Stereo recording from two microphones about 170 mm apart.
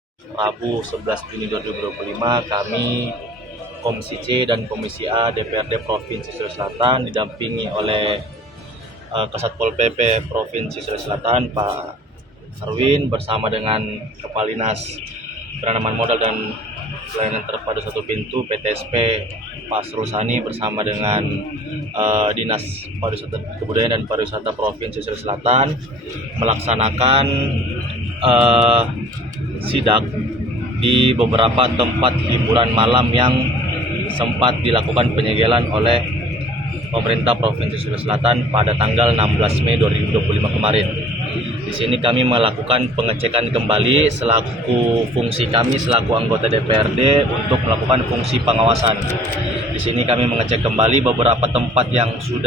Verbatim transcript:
Rabu sebelas Juni dua ribu dua puluh lima kami Komisi C dan Komisi A D P R D Provinsi Sulawesi Selatan didampingi oleh uh, Kasatpol P P Provinsi Sulawesi Selatan Pak Arwin bersama dengan Kepala Dinas Penanaman Modal dan Pelayanan Terpadu Satu Pintu P T S P Pak Surusani bersama dengan uh, Dinas Pariwisata Kebudayaan dan Pariwisata Provinsi Sulawesi Selatan melaksanakan uh, sidak di beberapa tempat hiburan malam yang sempat dilakukan penyegelan oleh pemerintah Provinsi Sulawesi Selatan pada tanggal enam belas Mei dua ribu dua puluh lima kemarin. Di sini kami melakukan pengecekan kembali selaku fungsi kami selaku anggota D P R D untuk melakukan fungsi pengawasan. Di sini kami mengecek kembali beberapa tempat yang sudah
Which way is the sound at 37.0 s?
30° right (ahead or behind).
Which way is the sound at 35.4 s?
30° right (ahead or behind).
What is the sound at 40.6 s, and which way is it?
A man's voice, 35° right (ahead or behind).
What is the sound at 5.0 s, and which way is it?
Speech, 30° right (ahead or behind).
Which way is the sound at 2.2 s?
25° right (ahead or behind).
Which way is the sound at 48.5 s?
35° right (ahead or behind).